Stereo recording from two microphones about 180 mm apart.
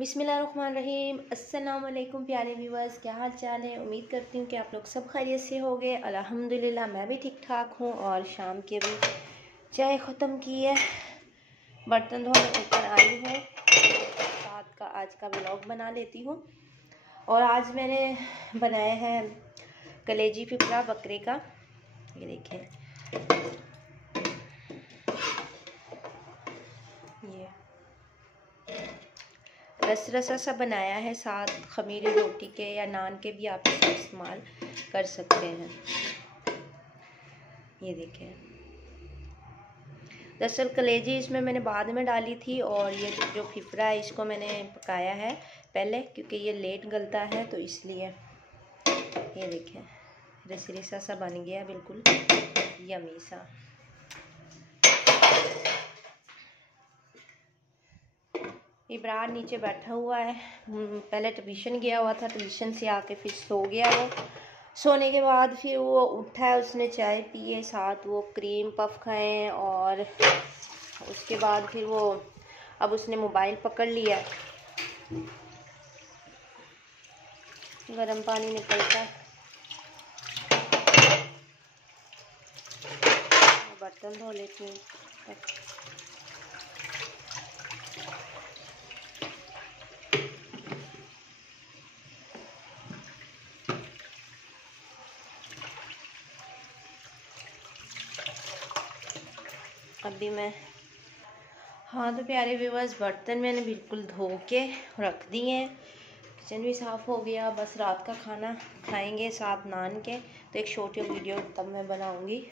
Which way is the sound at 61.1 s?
10° right (ahead or behind).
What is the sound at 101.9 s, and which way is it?
A woman's voice, 5° right (ahead or behind).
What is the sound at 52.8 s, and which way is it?
Speech, 5° right (ahead or behind).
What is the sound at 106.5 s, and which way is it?
A woman's voice, 10° right (ahead or behind).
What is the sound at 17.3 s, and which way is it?
A woman's voice, 15° right (ahead or behind).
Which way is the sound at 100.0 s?
Centre (ahead or behind).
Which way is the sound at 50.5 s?
5° right (ahead or behind).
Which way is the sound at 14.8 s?
10° right (ahead or behind).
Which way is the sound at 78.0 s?
5° right (ahead or behind).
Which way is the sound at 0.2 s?
10° left (ahead or behind).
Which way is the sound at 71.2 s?
15° right (ahead or behind).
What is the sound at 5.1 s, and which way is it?
A woman's voice, 15° right (ahead or behind).